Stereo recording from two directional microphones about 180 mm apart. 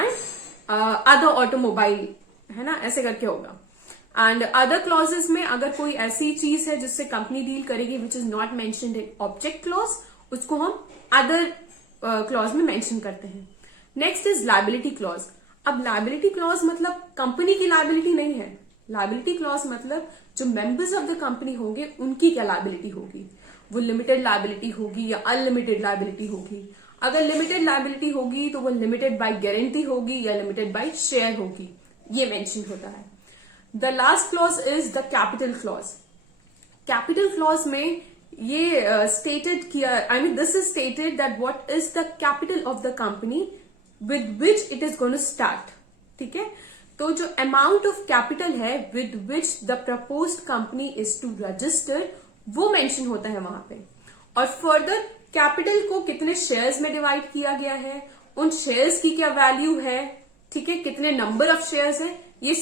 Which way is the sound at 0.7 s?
15° left (ahead or behind).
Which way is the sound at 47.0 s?
15° left (ahead or behind).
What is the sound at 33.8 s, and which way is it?
A woman's voice, 15° left (ahead or behind).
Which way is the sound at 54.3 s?
15° left (ahead or behind).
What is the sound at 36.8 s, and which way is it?
A woman's voice, 15° left (ahead or behind).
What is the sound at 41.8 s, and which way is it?
A woman's voice, 15° left (ahead or behind).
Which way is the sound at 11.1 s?
15° left (ahead or behind).